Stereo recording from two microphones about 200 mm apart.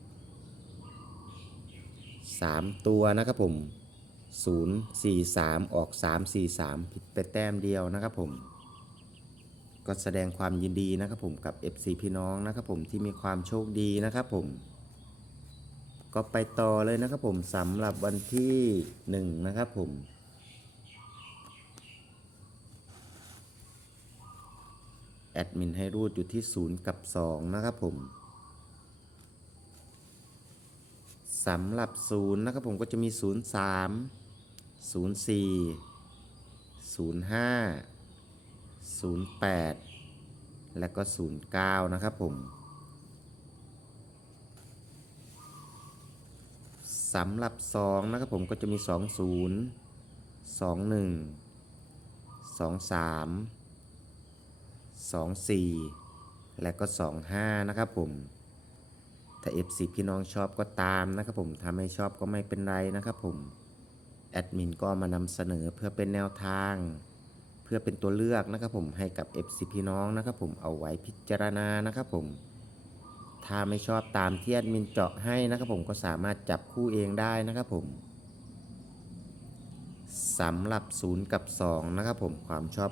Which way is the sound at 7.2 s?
10° right (ahead or behind).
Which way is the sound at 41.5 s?
5° right (ahead or behind).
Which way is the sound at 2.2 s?
25° right (ahead or behind).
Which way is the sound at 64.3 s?
Centre (ahead or behind).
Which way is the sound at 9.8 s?
Centre (ahead or behind).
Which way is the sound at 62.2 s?
10° right (ahead or behind).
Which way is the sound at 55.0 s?
Centre (ahead or behind).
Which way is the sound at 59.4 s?
Centre (ahead or behind).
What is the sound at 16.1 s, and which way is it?
Speech, 10° right (ahead or behind).